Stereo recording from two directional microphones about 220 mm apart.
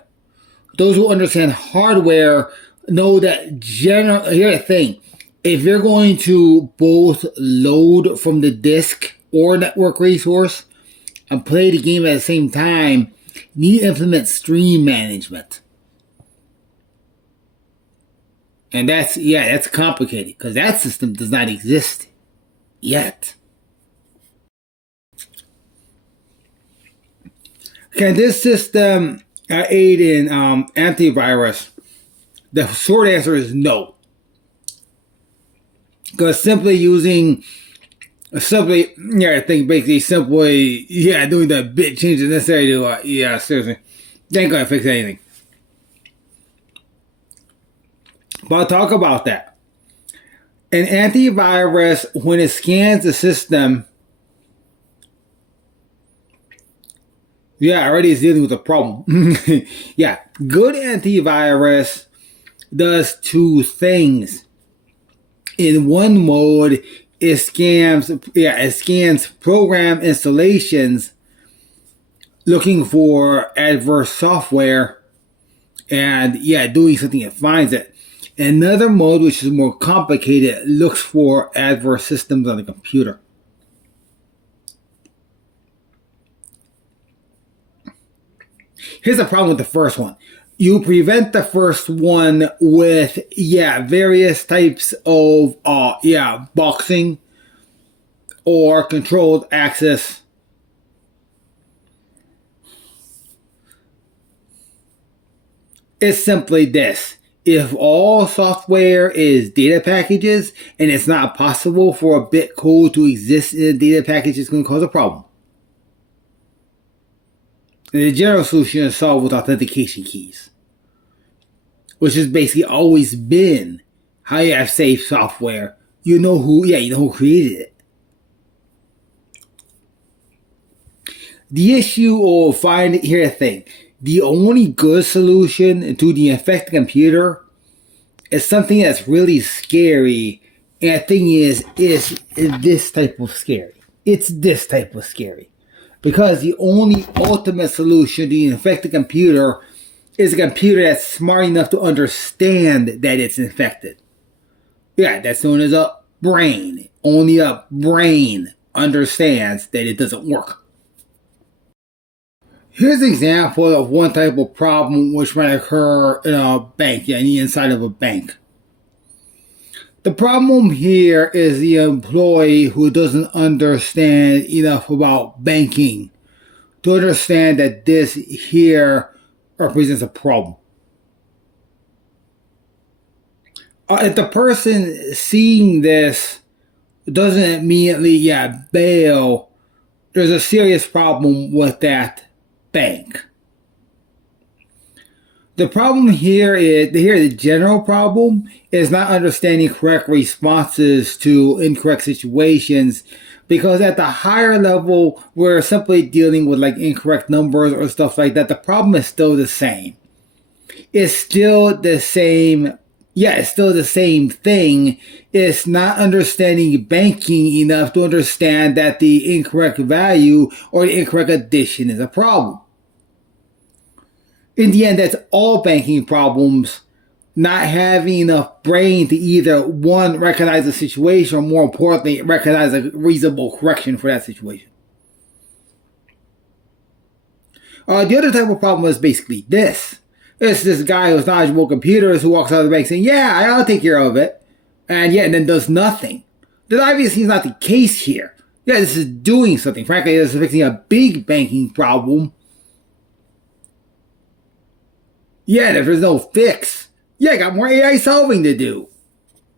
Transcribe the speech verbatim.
those who understand hardware know that general. Here's the thing: if you're going to both load from the disk or network resource and play the game at the same time, you need to implement stream management. And that's, yeah, that's complicated because that system does not exist yet. Can this system uh, aid in um, antivirus? The short answer is no. Because simply using, simply, yeah, I think basically simply, yeah, doing the bit changes necessary to, uh, yeah, seriously, they ain't gonna fix anything. But I'll talk about that. An antivirus, when it scans the system, yeah, already is dealing with a problem. Yeah, good antivirus does two things. In one mode, it scans, yeah, it scans program installations looking for adverse software, and yeah, doing something it finds it. Another mode, which is more complicated, looks for adverse systems on the computer. Here's the problem with the first one. You prevent the first one with, yeah, various types of, uh, yeah, boxing or controlled access. It's simply this. If all software is data packages and it's not possible for a bit code to exist in a data package, it's going to cause a problem. And the general solution is solved with authentication keys, which has basically always been how you have safe software. You know who, yeah, you know who created it. The issue of finding, here's the thing. The only good solution to the infected computer is something that's really scary. And the thing is, is, is this type of scary. It's this type of scary. Because the only ultimate solution to the infected computer is a computer that's smart enough to understand that it's infected. Yeah, that's known as a brain. Only a brain understands that it doesn't work. Here's an example of one type of problem which might occur in a bank, yeah, inside of a bank. The problem here is the employee who doesn't understand enough about banking to understand that this here represents a problem. Uh, if the person seeing this doesn't immediately, yeah, bail, there's a serious problem with that bank. The problem here is, here the general problem is not understanding correct responses to incorrect situations, because at the higher level, we're simply dealing with like incorrect numbers or stuff like that. The problem is still the same. It's still the same, yeah, it's still the same thing. It's not understanding banking enough to understand that the incorrect value or the incorrect addition is a problem. In the end, that's all banking problems. Not having enough brain to either, one, recognize the situation, or more importantly, recognize a reasonable correction for that situation. Uh, the other type of problem is basically this. It's this guy who's knowledgeable computers who walks out of the bank saying, yeah, I'll take care of it. And yeah, and then does nothing. That obviously is not the case here. Yeah, this is doing something. Frankly, this is fixing a big banking problem. Yeah, and if there's no fix, yeah, I got more A I solving to do.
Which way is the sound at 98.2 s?
55° right (ahead or behind).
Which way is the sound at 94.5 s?
50° right (ahead or behind).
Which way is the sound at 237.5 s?
50° right (ahead or behind).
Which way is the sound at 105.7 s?
50° right (ahead or behind).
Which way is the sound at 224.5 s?
50° right (ahead or behind).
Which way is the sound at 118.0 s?
50° right (ahead or behind).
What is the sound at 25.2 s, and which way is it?
Scissors, 55° right (ahead or behind).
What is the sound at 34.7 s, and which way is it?
Squish, 55° right (ahead or behind).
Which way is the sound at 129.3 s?
55° right (ahead or behind).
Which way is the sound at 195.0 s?
55° right (ahead or behind).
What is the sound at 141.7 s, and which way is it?
Speech, 50° right (ahead or behind).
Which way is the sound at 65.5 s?
50° right (ahead or behind).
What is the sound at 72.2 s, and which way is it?
Speech, 50° right (ahead or behind).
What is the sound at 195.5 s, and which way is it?
Speech, 50° right (ahead or behind).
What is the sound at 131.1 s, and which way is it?
Speech, 50° right (ahead or behind).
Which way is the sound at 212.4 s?
50° right (ahead or behind).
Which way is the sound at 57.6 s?
50° right (ahead or behind).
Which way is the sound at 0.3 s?
50° right (ahead or behind).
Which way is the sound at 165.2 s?
50° right (ahead or behind).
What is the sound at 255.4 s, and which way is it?
Speech, 55° right (ahead or behind).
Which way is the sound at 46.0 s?
50° right (ahead or behind).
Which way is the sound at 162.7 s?
50° right (ahead or behind).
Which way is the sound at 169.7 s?
50° right (ahead or behind).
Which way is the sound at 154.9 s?
55° right (ahead or behind).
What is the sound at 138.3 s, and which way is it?
Speech, 50° right (ahead or behind).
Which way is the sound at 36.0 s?
50° right (ahead or behind).